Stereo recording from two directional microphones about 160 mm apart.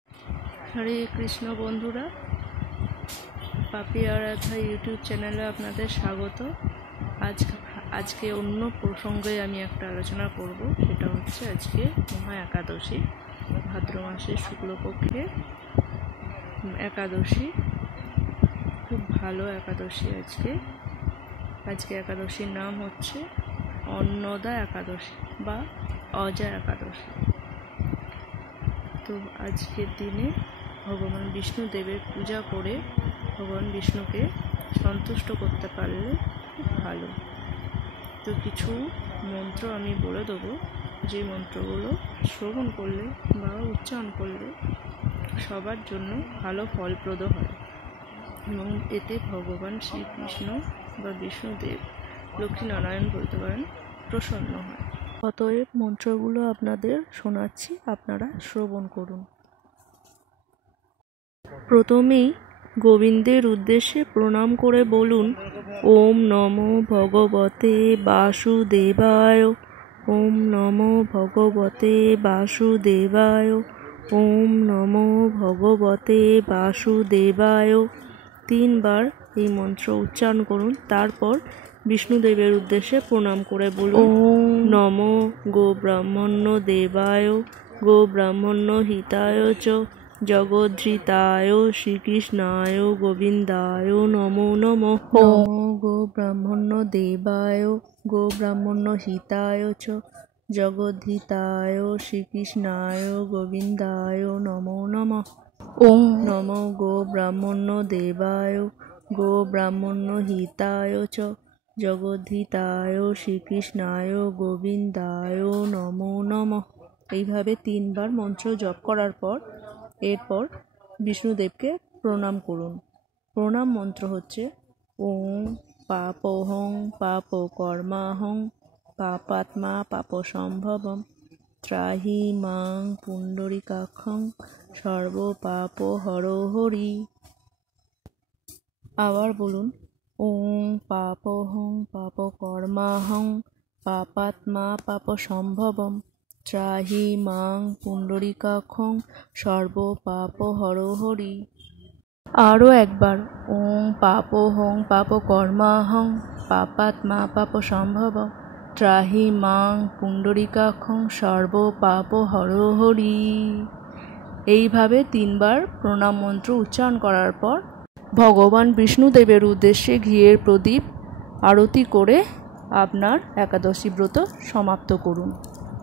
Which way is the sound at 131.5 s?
35° right (ahead or behind).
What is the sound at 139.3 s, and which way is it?
Mantra, 45° right (ahead or behind).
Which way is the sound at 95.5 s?
55° right (ahead or behind).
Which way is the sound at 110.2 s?
45° right (ahead or behind).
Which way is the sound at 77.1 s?
40° right (ahead or behind).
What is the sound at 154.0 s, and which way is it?
A woman's voice, 50° right (ahead or behind).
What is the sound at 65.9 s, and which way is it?
Mantra, 45° right (ahead or behind).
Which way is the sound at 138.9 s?
60° right (ahead or behind).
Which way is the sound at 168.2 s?
60° right (ahead or behind).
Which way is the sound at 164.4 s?
50° right (ahead or behind).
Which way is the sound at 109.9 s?
35° right (ahead or behind).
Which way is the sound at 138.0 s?
20° right (ahead or behind).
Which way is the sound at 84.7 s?
45° right (ahead or behind).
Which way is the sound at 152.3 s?
55° right (ahead or behind).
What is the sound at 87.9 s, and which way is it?
Speech, 45° right (ahead or behind).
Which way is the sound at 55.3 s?
45° right (ahead or behind).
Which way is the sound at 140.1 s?
50° right (ahead or behind).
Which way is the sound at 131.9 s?
35° right (ahead or behind).